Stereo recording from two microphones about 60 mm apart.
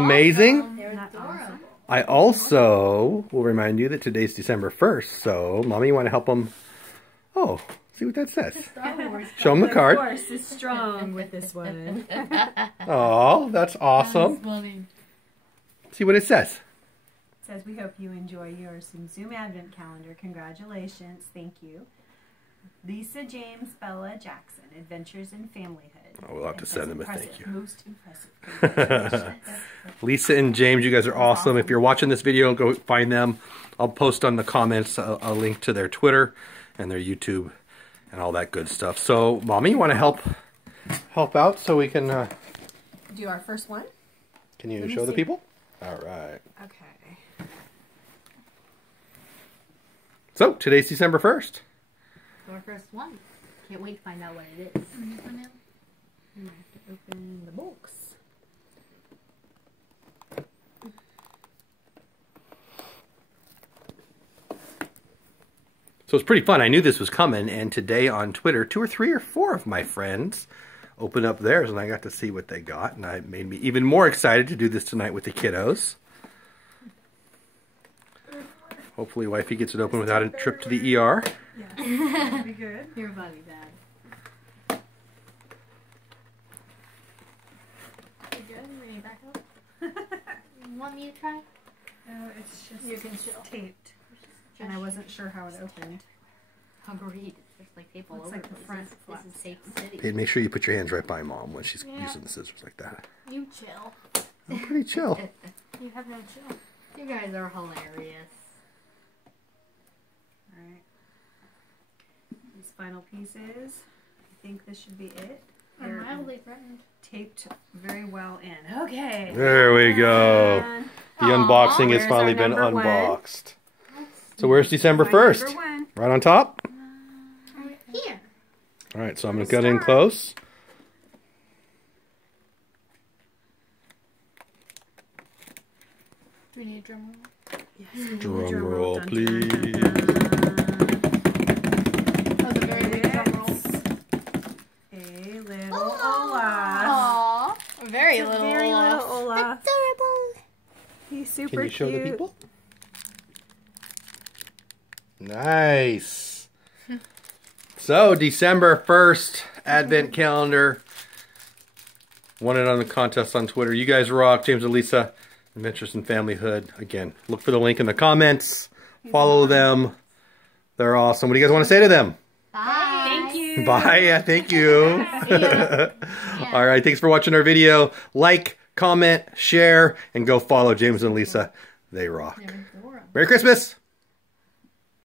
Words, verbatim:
Amazing. I also will remind you that today's December first, so Mommy, you want to help them? Oh, see what that says. Show them the card. Of course, is strong with this one. Oh, that's awesome. That's funny. See what it says. It says, we hope you enjoy your Tsum Tsum Advent Calendar. Congratulations. Thank you. Lisa James Bella Jackson, Adventures in Familyhood. Oh, we'll have to send them a thank you. Most impressive. Congratulations. Lisa and James, you guys are awesome. awesome. If you're watching this video, go find them. I'll post on the comments a, a link to their Twitter and their YouTube and all that good stuff. So, Mommy, you want to help help out so we can uh, do our first one? Can you show the people? All right. Okay. So, today's December first. Our first one. Can't wait to find out what it is. I'm going to have to open the box. So it's pretty fun. I knew this was coming, and today on Twitter, two or three or four of my friends opened up theirs, and I got to see what they got, and it made me even more excited to do this tonight with the kiddos. Hopefully Wifey gets it open without a trip to the E R. Yeah, that'd be good. Your body bad. You good? Ready back up? You want me to try? No, it's just you can still taped. And I wasn't sure how it opened. Agreed. There's like tape all over. Like the front. This is safe city. Hey, make sure you put your hands right by Mom when she's yeah. using the scissors like that. You chill. I'm pretty chill. You have no chill. You guys are hilarious. Alright. These final pieces. I think this should be it. I'm mildly threatened. Taped very well in. Okay. There we go. And the aww, unboxing has finally been unboxed. One. So where's December first? Right on top? Uh, right here. Alright, so I'm going to cut in close. Do we need a drum roll? Yes. Drum, drum roll, dun, please. Dun, dun, dun, dun. Oh, the very big drum roll. A little oh. Ola. Aww. Very it's little very Ola. Little Ola. Adorable. He's super cute. Can you show cute. the people? Nice. So, December first Advent Calendar. Won it on the contest on Twitter. You guys rock. James and Lisa, Adventures in Familyhood. Again, look for the link in the comments. Follow them. They're awesome. What do you guys want to say to them? Bye. Thank you. Bye. Yeah, thank you. yeah. All right. Thanks for watching our video. Like, comment, share, and go follow James and Lisa. They rock. Merry Christmas.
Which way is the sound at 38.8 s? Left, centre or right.
Centre.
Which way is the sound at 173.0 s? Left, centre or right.
Centre.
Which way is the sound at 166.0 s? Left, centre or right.
Centre.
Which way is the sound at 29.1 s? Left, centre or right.
Centre.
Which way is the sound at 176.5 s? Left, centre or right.
Left.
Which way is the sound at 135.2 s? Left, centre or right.
Centre.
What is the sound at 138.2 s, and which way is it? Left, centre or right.
Speech, centre.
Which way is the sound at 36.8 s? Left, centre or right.
Centre.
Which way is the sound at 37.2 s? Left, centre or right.
Left.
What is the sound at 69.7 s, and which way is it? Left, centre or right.
Speech, left.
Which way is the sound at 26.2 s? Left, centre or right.
Left.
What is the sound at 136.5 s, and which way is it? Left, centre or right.
Speech, left.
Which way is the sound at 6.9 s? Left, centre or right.
Left.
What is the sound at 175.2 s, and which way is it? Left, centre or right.
Speech, left.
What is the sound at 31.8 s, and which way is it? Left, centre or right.
Speech, left.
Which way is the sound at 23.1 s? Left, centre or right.
Centre.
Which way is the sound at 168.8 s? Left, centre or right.
Left.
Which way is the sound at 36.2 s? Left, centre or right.
Centre.